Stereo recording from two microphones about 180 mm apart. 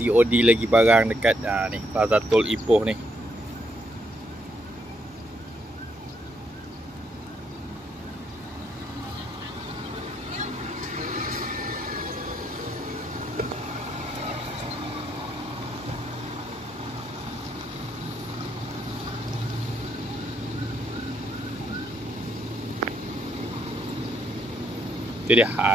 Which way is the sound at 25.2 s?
10° right (ahead or behind).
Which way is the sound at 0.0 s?
10° right (ahead or behind).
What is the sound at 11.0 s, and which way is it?
Vehicle, 45° right (ahead or behind).